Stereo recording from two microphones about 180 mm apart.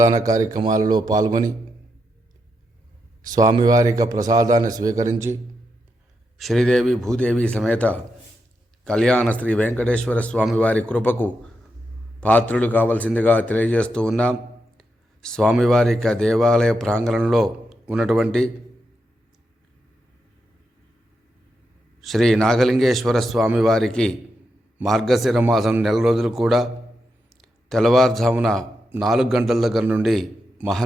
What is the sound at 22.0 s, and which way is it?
A man's voice, centre (ahead or behind).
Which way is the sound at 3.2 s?
20° right (ahead or behind).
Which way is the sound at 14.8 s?
5° left (ahead or behind).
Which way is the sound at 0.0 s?
20° right (ahead or behind).